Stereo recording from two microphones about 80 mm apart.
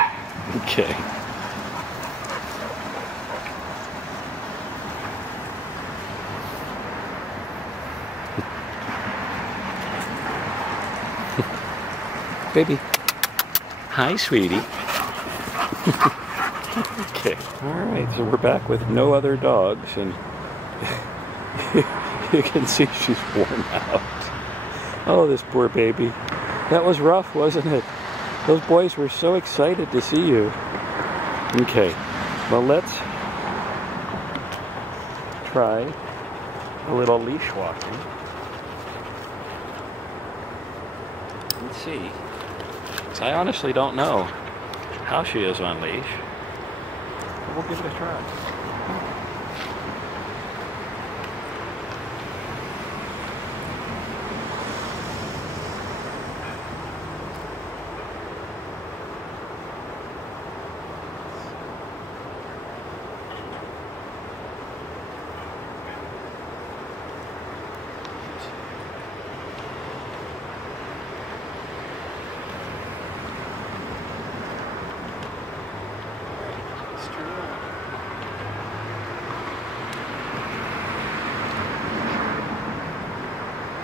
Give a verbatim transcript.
Okay. Baby. Hi, sweetie. Okay. Alright, so we're back with no other dogs, and you can see she's worn out. Oh, this poor baby. That was rough, wasn't it? Those boys were so excited to see you. Okay. Well, let's try a little leash walking. Let's see. I honestly don't know how she is on leash, but we'll give it a try.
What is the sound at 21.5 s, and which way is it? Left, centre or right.
Speech, right.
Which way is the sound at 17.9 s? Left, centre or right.
Right.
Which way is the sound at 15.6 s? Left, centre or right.
Centre.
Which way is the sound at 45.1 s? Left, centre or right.
Centre.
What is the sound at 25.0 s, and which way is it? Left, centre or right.
Speech, right.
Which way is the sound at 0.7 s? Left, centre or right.
Centre.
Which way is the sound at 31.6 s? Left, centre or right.
Right.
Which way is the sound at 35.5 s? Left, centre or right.
Right.